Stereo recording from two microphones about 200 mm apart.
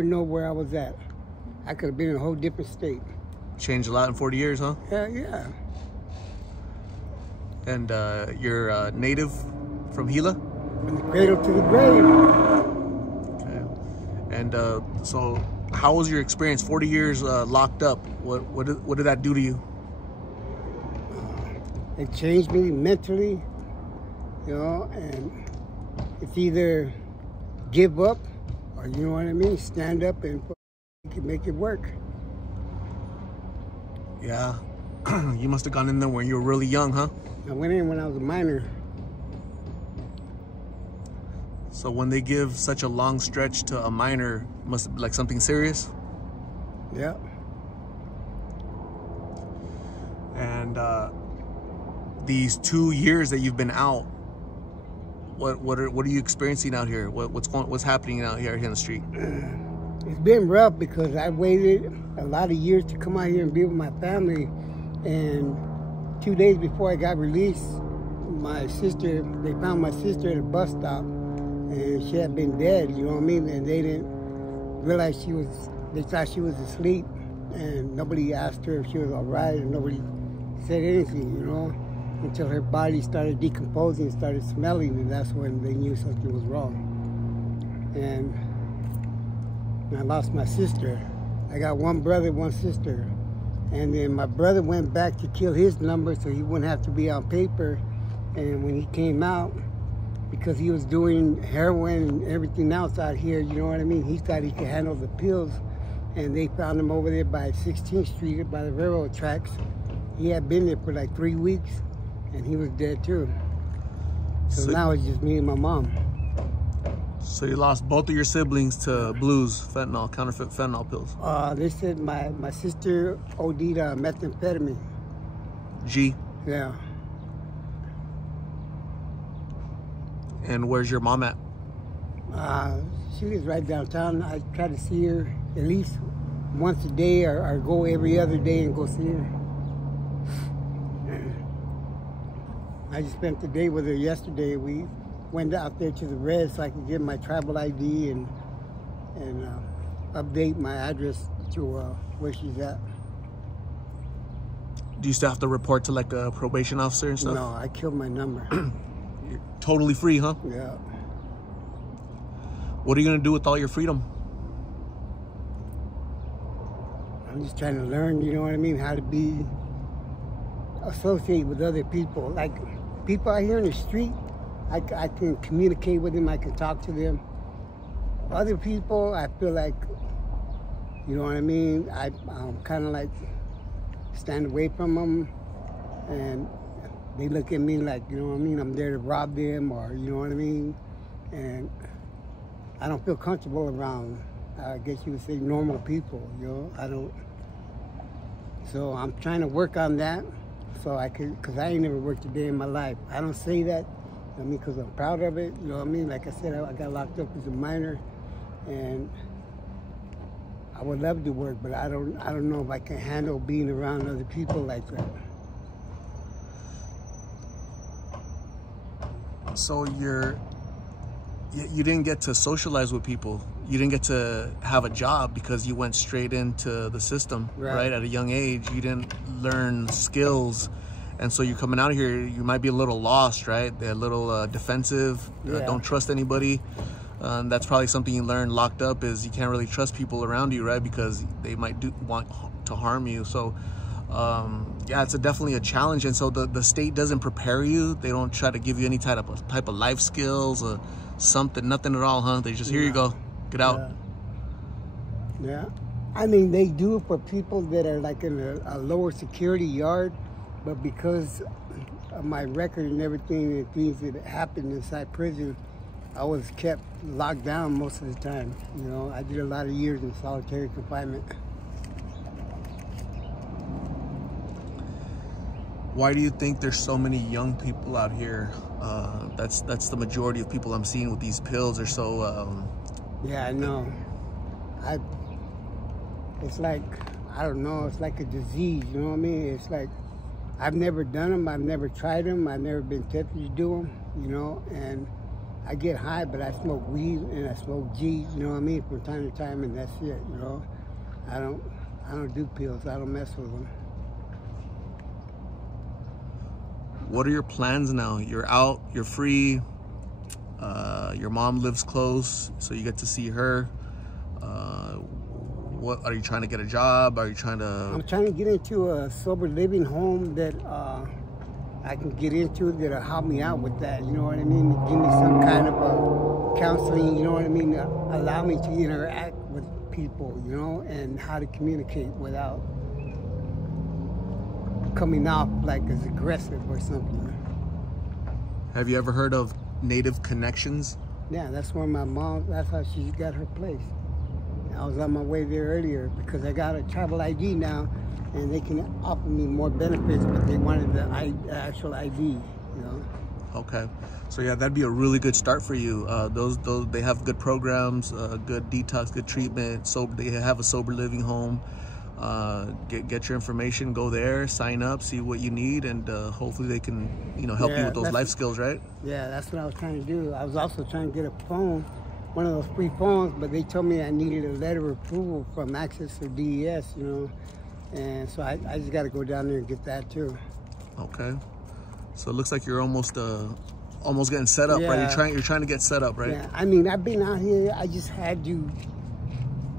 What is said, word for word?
know where I was at. I could have been in a whole different state. Changed a lot in forty years, huh? Yeah, yeah. And uh, you're uh, native from Gila? From the cradle to the grave. Okay. And uh, so, how was your experience? forty years uh, locked up. What what did, what did that do to you? Uh, it changed me mentally, you know, and it's either give up or, you know what I mean, stand up and make it work. Yeah. You must have gone in there when you were really young, huh? I went in when I was a minor. So when they give such a long stretch to a minor, must it be like something serious? Yeah. And uh, these two years that you've been out, what what are what are you experiencing out here? What what's going what's happening out here, here in the street? It's been rough because I waited a lot of years to come out here and be with my family, and two days before I got released, my sister, they found my sister at a bus stop, and she had been dead, you know what I mean? And they didn't realize she was, they thought she was asleep, and nobody asked her if she was all right, and nobody said anything, you know, until her body started decomposing and started smelling, and that's when they knew something was wrong. And I lost my sister. I got one brother, one sister. And then my brother went back to kill his number so he wouldn't have to be on paper. And when he came out, because he was doing heroin and everything else out here, you know what I mean? He thought he could handle the pills. And they found him over there by sixteenth street by the railroad tracks. He had been there for like three weeks and he was dead too. So, so now it's just me and my mom. So you lost both of your siblings to blues, fentanyl, counterfeit fentanyl pills? Uh, they said my, my sister O D'd uh, methamphetamine. G? Yeah. And where's your mom at? Uh, she lives right downtown. I try to see her at least once a day or, or go every other day and go see her. I just spent the day with her yesterday. We went out there to the res so I could get my tribal I D and and uh, update my address to uh, where she's at. Do you still have to report to like a probation officer and stuff? No, I killed my number. You're totally free, huh? Yeah. What are you gonna do with all your freedom? I'm just trying to learn, you know what I mean, how to be associate with other people. Like people out here in the street, I, I can communicate with them, I can talk to them. Other people, I feel like, you know what I mean? I, I'm kind of like stand away from them, and they look at me like, you know what I mean? I'm there to rob them, or you know what I mean? And I don't feel comfortable around, I guess you would say, normal people, you know? I don't. So I'm trying to work on that, so I could, because I ain't never worked a day in my life. I don't say that I mean, because I'm proud of it. You know what I mean? Like I said, I, I got locked up as a minor, and I would love to work, but I don't, I don't know if I can handle being around other people like that. So you're, you didn't get to socialize with people. You didn't get to have a job because you went straight into the system, right? right? At a young age, you didn't learn skills. And so you're coming out here, you might be a little lost, right? They're a little uh, defensive, yeah. uh, don't trust anybody. Um, that's probably something you learn locked up, is you can't really trust people around you, right? Because they might do want to harm you. So um, yeah, it's a, definitely a challenge. And so the, the state doesn't prepare you. They don't try to give you any type of, type of life skills or something, nothing at all, huh? They just, here yeah. you go, get out. Yeah. yeah. I mean, they do it for people that are like in a, a lower security yard. But because of my record and everything, and things that happened inside prison, I was kept locked down most of the time. You know, I did a lot of years in solitary confinement. Why do you think there's so many young people out here? Uh, that's that's the majority of people I'm seeing with these pills. They're so... Um, yeah, I know. I. It's like, I don't know, it's like a disease, you know what I mean? It's like, I've never done them, I've never tried them, I've never been tempted to do them, you know, and I get high, but I smoke weed and I smoke G, you know what I mean, from time to time, and that's it, you know. I don't, I don't do pills, I don't mess with them. What are your plans now? You're out, you're free, uh, your mom lives close, so you get to see her. Uh, What, are you trying to get a job? Are you trying to... I'm trying to get into a sober living home that uh, I can get into that'll help me out with that, you know what I mean? Give me some kind of a counseling, you know what I mean? Allow me to interact with people, you know, and how to communicate without coming off like as aggressive or something. Have you ever heard of Native Connections? Yeah, that's where my mom, that's how she got her place. I was on my way there earlier because I got a travel I D now, and they can offer me more benefits, but they wanted the, I, the actual I D, you know. Okay, so yeah, that'd be a really good start for you. Uh, those, those, they have good programs, uh, good detox, good treatment. So they have a sober living home. Uh, get get your information, go there, sign up, see what you need, and uh, hopefully they can, you know, help yeah, you with those life skills, right? Yeah, that's what I was trying to do. I was also trying to get a phone. One of those free phones, but they told me I needed a letter of approval from Access or D E S, you know, and so I, I just got to go down there and get that too. Okay, so it looks like you're almost uh almost getting set up, yeah. right? You're trying you're trying to get set up, right? Yeah, I mean, I've been out here. I just had to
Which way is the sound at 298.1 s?
5° left (ahead or behind).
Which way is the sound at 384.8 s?
Centre (ahead or behind).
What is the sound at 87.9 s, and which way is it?
Speech, centre (ahead or behind).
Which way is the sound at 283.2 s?
5° left (ahead or behind).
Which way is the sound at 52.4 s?
15° left (ahead or behind).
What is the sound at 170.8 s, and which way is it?
Speech, 5° left (ahead or behind).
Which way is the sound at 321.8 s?
Centre (ahead or behind).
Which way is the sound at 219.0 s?
20° left (ahead or behind).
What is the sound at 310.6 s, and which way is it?
Speech, 10° left (ahead or behind).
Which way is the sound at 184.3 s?
5° left (ahead or behind).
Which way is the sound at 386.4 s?
5° left (ahead or behind).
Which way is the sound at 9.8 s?
5° left (ahead or behind).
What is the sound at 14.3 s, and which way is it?
Speech, 65° left (ahead or behind).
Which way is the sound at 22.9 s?
5° left (ahead or behind).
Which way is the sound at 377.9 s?
Centre (ahead or behind).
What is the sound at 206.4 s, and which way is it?
A man's voice, centre (ahead or behind).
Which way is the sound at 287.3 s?
5° left (ahead or behind).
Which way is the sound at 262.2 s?
5° left (ahead or behind).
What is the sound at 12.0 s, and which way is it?
Speech, 30° right (ahead or behind).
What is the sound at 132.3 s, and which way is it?
Speech, centre (ahead or behind).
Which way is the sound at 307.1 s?
10° left (ahead or behind).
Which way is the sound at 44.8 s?
5° left (ahead or behind).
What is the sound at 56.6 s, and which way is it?
Speech, 60° left (ahead or behind).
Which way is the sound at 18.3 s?
5° left (ahead or behind).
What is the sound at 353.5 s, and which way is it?
Speech, 10° left (ahead or behind).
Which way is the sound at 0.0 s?
5° left (ahead or behind).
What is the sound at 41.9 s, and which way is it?
Speech, 90° left.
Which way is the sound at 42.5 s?
15° left (ahead or behind).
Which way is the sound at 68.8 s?
Centre (ahead or behind).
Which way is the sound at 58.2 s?
5° left (ahead or behind).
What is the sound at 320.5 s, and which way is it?
Speech, 5° left (ahead or behind).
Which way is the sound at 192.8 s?
Centre (ahead or behind).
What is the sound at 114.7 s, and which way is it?
Speech, 5° left (ahead or behind).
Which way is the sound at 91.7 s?
5° left (ahead or behind).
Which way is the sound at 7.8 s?
65° left (ahead or behind).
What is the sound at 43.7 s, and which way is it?
Speech, 85° left.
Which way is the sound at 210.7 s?
10° left (ahead or behind).